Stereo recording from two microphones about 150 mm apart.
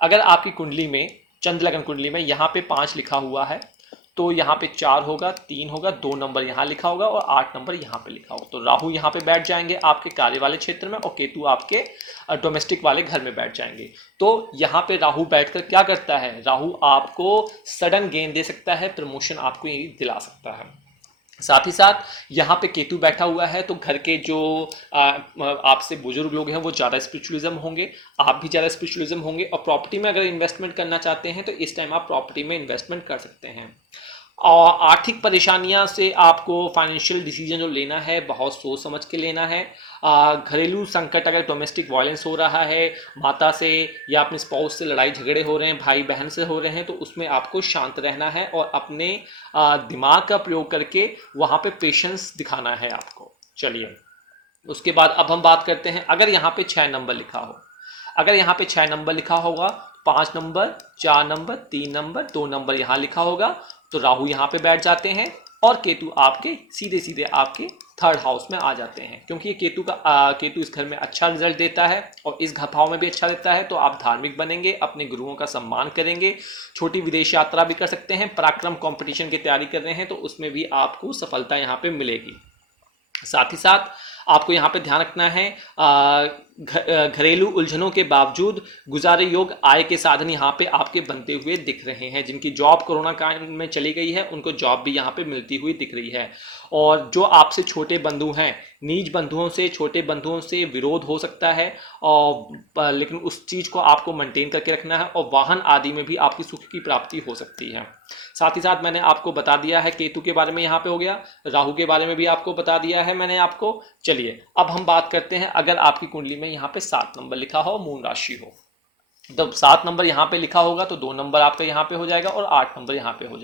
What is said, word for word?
अगर आपकी कुंडली में, चंद्र लगन कुंडली में यहाँ पे पाँच लिखा हुआ है तो यहाँ पे चार होगा, तीन होगा, दो नंबर यहाँ लिखा होगा और आठ नंबर यहाँ पे लिखा होगा। तो राहु यहाँ पे बैठ जाएंगे आपके कार्य वाले क्षेत्र में और केतु आपके डोमेस्टिक वाले घर में बैठ जाएंगे। तो यहाँ पे राहु बैठकर क्या करता है, राहु आपको सडन गेन दे सकता है, प्रमोशन आपको दिला सकता है। साथ ही साथ यहाँ पे केतु बैठा हुआ है तो घर के जो आपसे बुजुर्ग लोग हैं वो ज़्यादा स्पिरिचुअलिज्म होंगे, आप भी ज़्यादा स्पिरिचुअलिज्म होंगे। और प्रॉपर्टी में अगर इन्वेस्टमेंट करना चाहते हैं तो इस टाइम आप प्रॉपर्टी में इन्वेस्टमेंट कर सकते हैं। और आर्थिक परेशानियां से आपको फाइनेंशियल डिसीजन जो लेना है बहुत सोच समझ के लेना है। घरेलू संकट, अगर डोमेस्टिक वायलेंस हो रहा है, माता से या अपने स्पाउस से लड़ाई झगड़े हो रहे हैं, भाई बहन से हो रहे हैं, तो उसमें आपको शांत रहना है और अपने दिमाग का प्रयोग करके वहाँ पे पेशेंस दिखाना है आपको। चलिए उसके बाद अब हम बात करते हैं, अगर यहाँ पे छः नंबर लिखा हो, अगर यहाँ पे छः नंबर लिखा होगा, पाँच नंबर, चार नंबर, तीन नंबर, दो नंबर यहाँ लिखा होगा तो राहु यहाँ पे बैठ जाते हैं और केतु आपके सीधे सीधे आपके थर्ड हाउस में आ जाते हैं। क्योंकि ये केतु का आ, केतु इस घर में अच्छा रिजल्ट देता है और इस भाव में भी अच्छा देता है, तो आप धार्मिक बनेंगे, अपने गुरुओं का सम्मान करेंगे, छोटी विदेश यात्रा भी कर सकते हैं, पराक्रम कंपटीशन की तैयारी कर रहे हैं तो उसमें भी आपको सफलता यहाँ पे मिलेगी। साथ ही साथ आपको यहाँ पे ध्यान रखना है, घरेलू उलझनों के बावजूद गुजारे योग आय के साधन यहाँ पे आपके बनते हुए दिख रहे हैं। जिनकी जॉब कोरोना काल में चली गई है उनको जॉब भी यहाँ पे मिलती हुई दिख रही है। और जो आपसे छोटे बंधु हैं, नीच बंधुओं से, छोटे बंधुओं से विरोध हो सकता है और लेकिन उस चीज़ को आपको मेंटेन करके रखना है। और वाहन आदि में भी आपकी सुख की प्राप्ति हो सकती है। साथ ही साथ मैंने आपको बता दिया है केतु के बारे में, यहाँ पे हो गया, राहु के बारे में भी आपको बता दिया है मैंने आपको। चलिए अब हम बात करते हैं, अगर आपकी कुंडली में यहाँ पे सात नंबर लिखा हो, मून राशि हो, तो सात नंबर यहाँ पे लिखा होगा तो दो नंबर आपका यहाँ पे हो जाएगा और आठ नंबर यहाँ पे हो जाएगा।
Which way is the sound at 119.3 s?
25° left (ahead or behind).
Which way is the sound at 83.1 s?
30° left (ahead or behind).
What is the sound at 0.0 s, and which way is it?
A man's voice, 30° left (ahead or behind).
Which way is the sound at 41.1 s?
30° left (ahead or behind).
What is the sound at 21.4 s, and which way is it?
Speech, 25° left (ahead or behind).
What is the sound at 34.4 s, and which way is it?
Speech, 35° left (ahead or behind).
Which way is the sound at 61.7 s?
25° left (ahead or behind).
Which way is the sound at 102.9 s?
25° left (ahead or behind).